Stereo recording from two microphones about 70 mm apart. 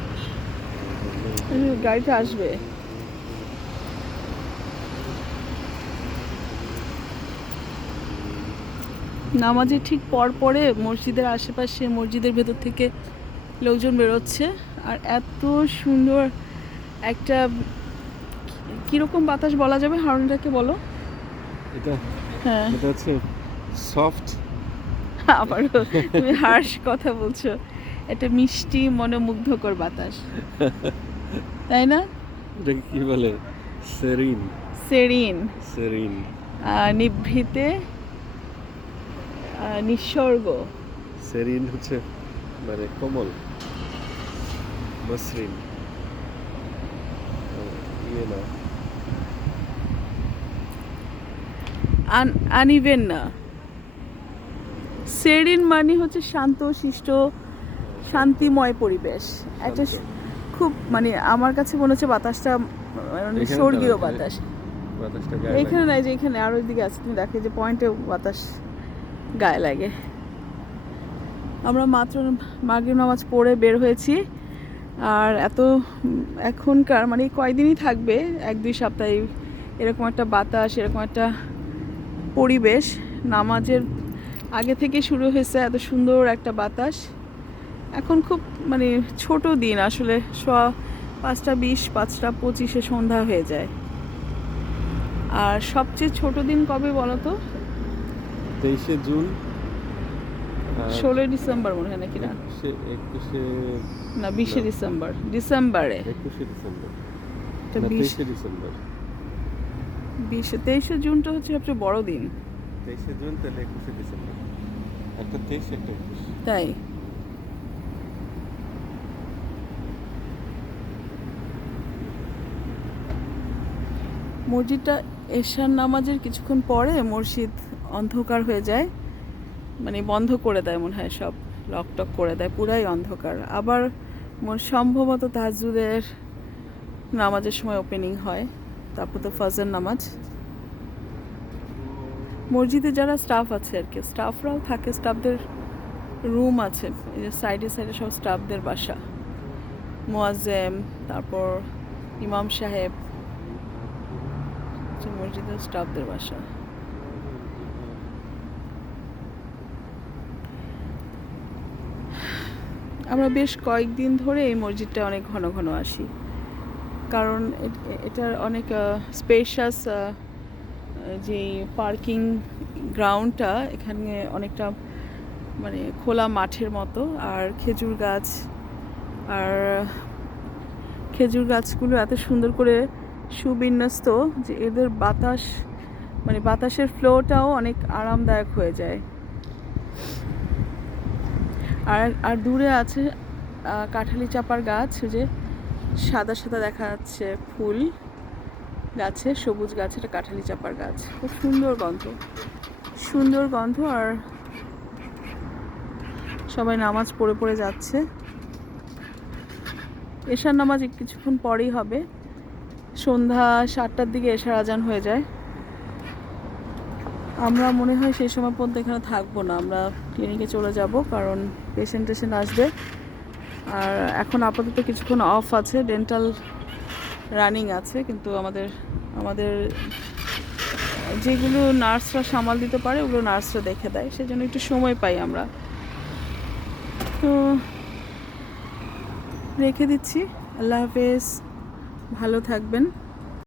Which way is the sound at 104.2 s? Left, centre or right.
Centre.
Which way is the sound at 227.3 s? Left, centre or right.
Left.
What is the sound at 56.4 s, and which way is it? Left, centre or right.
Speech, left.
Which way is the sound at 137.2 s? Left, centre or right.
Centre.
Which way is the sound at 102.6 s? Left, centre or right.
Right.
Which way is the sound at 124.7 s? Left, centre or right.
Left.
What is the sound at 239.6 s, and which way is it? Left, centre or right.
Speech, left.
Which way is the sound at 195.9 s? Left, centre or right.
Centre.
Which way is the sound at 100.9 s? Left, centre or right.
Centre.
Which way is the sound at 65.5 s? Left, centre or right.
Left.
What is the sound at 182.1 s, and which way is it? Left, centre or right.
Speech, left.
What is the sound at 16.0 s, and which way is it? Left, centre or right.
Speech, centre.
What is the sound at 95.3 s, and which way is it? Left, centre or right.
Speech, centre.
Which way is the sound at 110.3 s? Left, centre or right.
Left.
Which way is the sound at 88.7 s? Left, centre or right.
Centre.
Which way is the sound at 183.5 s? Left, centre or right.
Left.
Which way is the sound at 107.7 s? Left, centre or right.
Left.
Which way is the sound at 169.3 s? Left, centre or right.
Centre.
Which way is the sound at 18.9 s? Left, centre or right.
Centre.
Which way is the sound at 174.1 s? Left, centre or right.
Right.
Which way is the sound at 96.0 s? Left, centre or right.
Left.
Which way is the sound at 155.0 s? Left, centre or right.
Centre.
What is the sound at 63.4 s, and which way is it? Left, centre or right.
Speech, left.